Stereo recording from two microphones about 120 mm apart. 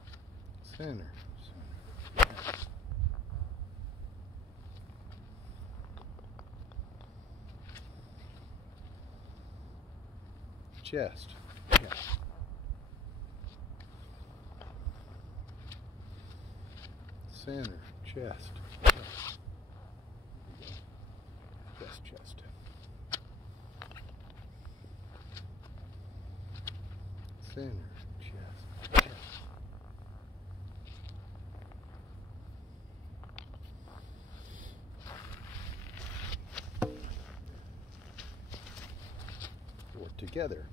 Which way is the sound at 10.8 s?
60° right (ahead or behind).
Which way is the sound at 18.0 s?
60° right (ahead or behind).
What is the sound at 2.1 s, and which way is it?
Walk, 25° left (ahead or behind).